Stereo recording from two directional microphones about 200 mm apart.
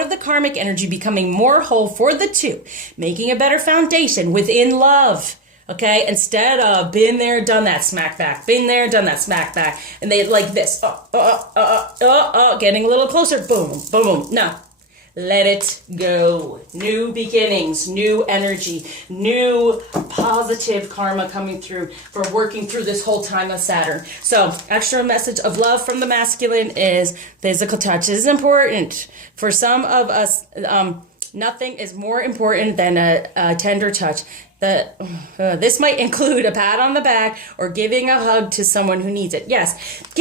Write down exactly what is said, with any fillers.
of the karmic energy, becoming more whole for the two, making a better foundation within love. Okay, instead of been there, done that, smack back, been there, done that, smack back, and they like this, oh, oh, oh, oh, oh, getting a little closer, boom, boom, boom. No, let it go. New beginnings, new energy, new positive karma coming through for working through this whole time of Saturn. So, extra message of love from the masculine is physical touch is important. For some of us, um, nothing is more important than a, a tender touch. The, uh, this might include a pat on the back or giving a hug to someone who needs it. Yes.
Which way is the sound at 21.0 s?
35° right (ahead or behind).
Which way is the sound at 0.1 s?
40° right (ahead or behind).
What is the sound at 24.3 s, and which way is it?
Speech, 45° right (ahead or behind).